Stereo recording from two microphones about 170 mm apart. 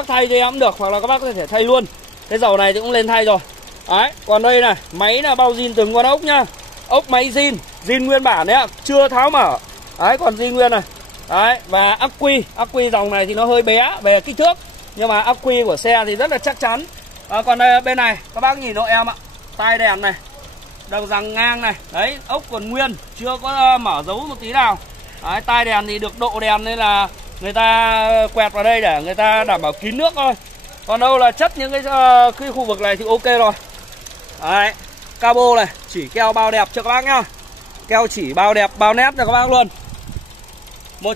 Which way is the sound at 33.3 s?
15° right (ahead or behind).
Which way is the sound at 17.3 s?
5° left (ahead or behind).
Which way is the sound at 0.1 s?
35° left (ahead or behind).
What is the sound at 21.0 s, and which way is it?
Speech, 15° right (ahead or behind).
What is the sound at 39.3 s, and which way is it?
Speech, 35° left (ahead or behind).